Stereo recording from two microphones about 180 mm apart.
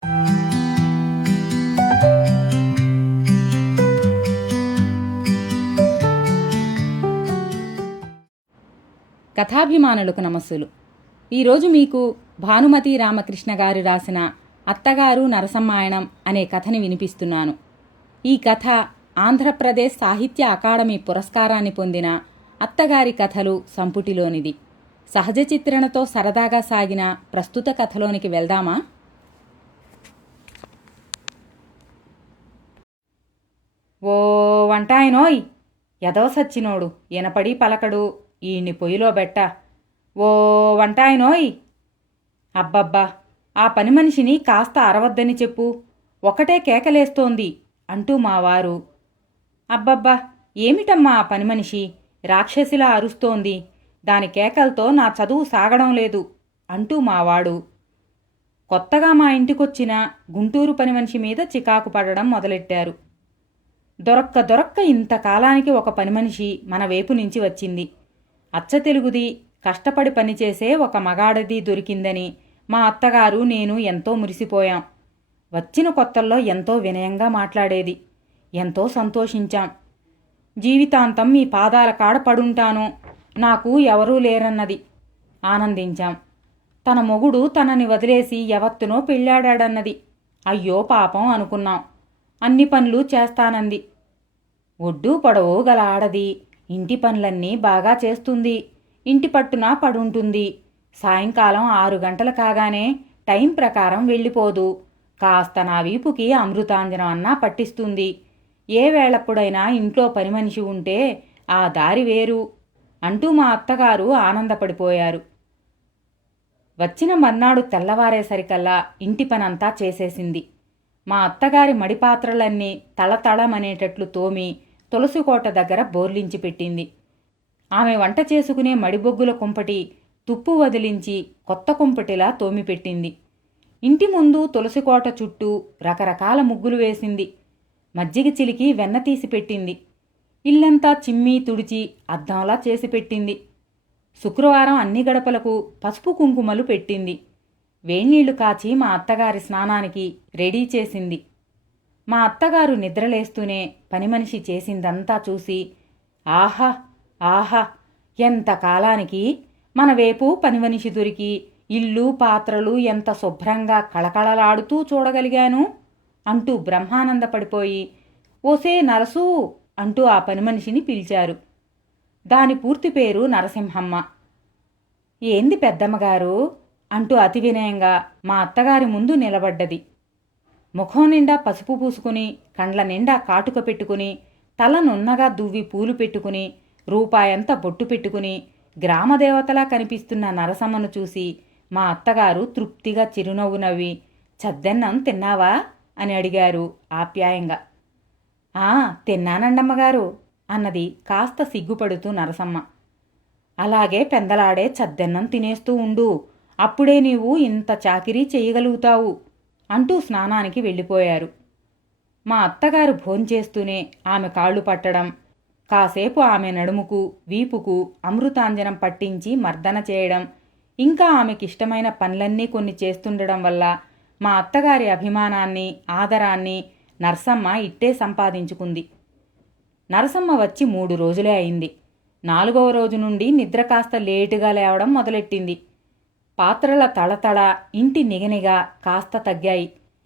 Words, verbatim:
కథాభిమానులకు నమస్సులు. ఈరోజు మీకు భానుమతి రామకృష్ణ గారు రాసిన అత్తగారు నరసమ్మాయణం అనే కథని వినిపిస్తున్నాను. ఈ కథ ఆంధ్రప్రదేశ్ సాహిత్య అకాడమీ పురస్కారాన్ని పొందిన అత్తగారి కథలు సంపుటిలోనిది. సహజ చిత్రణతో సరదాగా సాగిన ప్రస్తుత కథలోనికి వెళ్దామా? ఓ వంటాయనోయ్, ఎదవ సచ్చినోడు ఎనపడి పలకడు, ఈయన్ని పొయ్యిలో బెట్ట. ఓ వంటాయనోయ్. అబ్బబ్బా, ఆ పని మనిషిని కాస్త అరవద్దని చెప్పు, ఒకటే కేకలేస్తోంది అంటూ మావారు. అబ్బబ్బా, ఏమిటమ్మా ఆ పని మనిషి రాక్షసిలా అరుస్తోంది, దాని కేకలతో నా చదువు సాగడం లేదు అంటూ మావాడు. కొత్తగా మా ఇంటికొచ్చిన గుంటూరు పని మనిషి మీద చికాకు పడడం మొదలెట్టారు. దొరక్క దొరక్క ఇంతకాలానికి ఒక పని మనిషి మన వైపు నుంచి వచ్చింది. అచ్చ తెలుగుది, కష్టపడి పనిచేసే ఒక మగాడది దొరికిందని మా అత్తగారు నేను ఎంతో మురిసిపోయాం. వచ్చిన కొత్తల్లో ఎంతో వినయంగా మాట్లాడేది. ఎంతో సంతోషించాం. జీవితాంతం మీ పాదాల కాడ పడుంటాను, నాకు ఎవరూ లేరన్నది. ఆనందించాం. తన మొగుడు తనని వదిలేసి ఎవత్తునో పెళ్ళాడాడన్నది. అయ్యో పాపం అనుకున్నాం. అన్ని పనులు చేస్తానంది. ఒడ్డు పొడవు గల ఆడది, ఇంటి పనులన్నీ బాగా చేస్తుంది, ఇంటి పట్టున పడుంటుంది. సాయంకాలం ఆరు గంటలు కాగానే టైం ప్రకారం వెళ్ళిపోదు. కాస్త నా వీపుకి అమృతాంజనం అన్నా పట్టిస్తుంది. ఏ వేళప్పుడైనా ఇంట్లో పని మనిషి ఉంటే ఆ దారి వేరు అంటూ మా అత్తగారు ఆనందపడిపోయారు. వచ్చిన మర్నాడు తెల్లవారేసరికల్లా ఇంటి పనంతా చేసేసింది. మా అత్తగారి మడిపాత్రలన్నీ తళతళమనేటట్లు తోమి తులసికోట దగ్గర బోర్లించి పెట్టింది. ఆమె వంట చేసుకునే మడిబొగ్గుల కుంపటి తుప్పు వదిలించి కొత్త కుంపటిలా తోమిపెట్టింది. ఇంటి ముందు తులసికోట చుట్టూ రకరకాల ముగ్గులు వేసింది. మజ్జిగ చిలికి వెన్న తీసి పెట్టింది. ఇల్లంతా చిమ్మి తుడిచి అద్దంలా చేసి పెట్టింది. శుక్రవారం అన్ని గడపలకు పసుపు కుంకుమలు పెట్టింది. వేణీళ్లు కాచి మా అత్తగారి స్నానానికి రెడీ చేసింది. మా అత్తగారు నిద్రలేస్తూనే పని మనిషి చేసిందంతా చూసి, ఆహా ఆహా, ఎంతకాలానికి మన వైపు పని మనిషి దొరికి ఇల్లు పాత్రలు ఎంత శుభ్రంగా కళకళలాడుతూ చూడగలిగాను అంటూ బ్రహ్మానందపడిపోయి, ఓసే నరసు అంటూ ఆ పని మనిషిని పిలిచారు. దాని పూర్తి పేరు నరసింహమ్మ. ఏంది పెద్దమ్మగారు అంటూ అతి వినయంగా మా అత్తగారి ముందు నిలబడ్డది. ముఖం నిండా పసుపు పూసుకుని, కండ్ల నిండా కాటుక పెట్టుకుని, తల నున్నగా దువ్వి పూలు పెట్టుకుని, రూపాయంతా బొట్టు పెట్టుకుని గ్రామదేవతలా కనిపిస్తున్న నరసమ్మను చూసి మా అత్తగారు తృప్తిగా చిరునవ్వు నవ్వి, చద్దన్నం తిన్నావా అని అడిగారు ఆప్యాయంగా. ఆ తిన్నానండమ్మగారు అన్నది కాస్త సిగ్గుపడుతూ నరసమ్మ. అలాగే పెందలాడే చద్దన్నం తినేస్తూ ఉండు, అప్పుడే నీవు ఇంత చాకిరీ చెయ్యగలుగుతావు అంటూ స్నానానికి వెళ్ళిపోయారు. మా అత్తగారు భోంచేస్తూనే ఆమె కాళ్ళు పట్టడం, కాసేపు ఆమె నడుముకు వీపుకు అమృతాంజనం పట్టించి మర్దన చేయడం, ఇంకా ఆమెకిష్టమైన పనులన్నీ కొన్ని చేస్తుండడం వల్ల మా అత్తగారి అభిమానాన్ని ఆదరాన్ని నరసమ్మ ఇట్టే సంపాదించుకుంది. నరసమ్మ వచ్చి మూడు రోజులే అయింది. నాలుగవ రోజు నుండి నిద్ర కాస్త లేటుగా లేవడం మొదలెట్టింది. పాత్రల తళతళ, ఇంటి నిగనిగా కాస్త తగ్గాయి.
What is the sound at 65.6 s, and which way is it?
A woman's voice, 40° right (ahead or behind).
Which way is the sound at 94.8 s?
35° right (ahead or behind).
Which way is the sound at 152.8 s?
40° right (ahead or behind).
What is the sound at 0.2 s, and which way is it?
Music, centre (ahead or behind).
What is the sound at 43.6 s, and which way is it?
Speech, 40° right (ahead or behind).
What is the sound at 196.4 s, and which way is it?
Speech, 40° right (ahead or behind).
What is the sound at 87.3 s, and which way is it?
A woman's voice, 35° right (ahead or behind).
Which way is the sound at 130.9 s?
35° right (ahead or behind).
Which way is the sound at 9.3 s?
30° right (ahead or behind).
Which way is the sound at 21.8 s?
30° right (ahead or behind).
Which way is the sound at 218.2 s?
40° right (ahead or behind).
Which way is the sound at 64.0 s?
40° right (ahead or behind).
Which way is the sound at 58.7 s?
35° right (ahead or behind).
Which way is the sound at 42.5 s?
40° right (ahead or behind).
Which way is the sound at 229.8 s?
40° right (ahead or behind).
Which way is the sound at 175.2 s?
40° right (ahead or behind).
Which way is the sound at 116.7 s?
35° right (ahead or behind).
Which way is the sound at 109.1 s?
40° right (ahead or behind).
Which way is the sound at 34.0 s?
35° right (ahead or behind).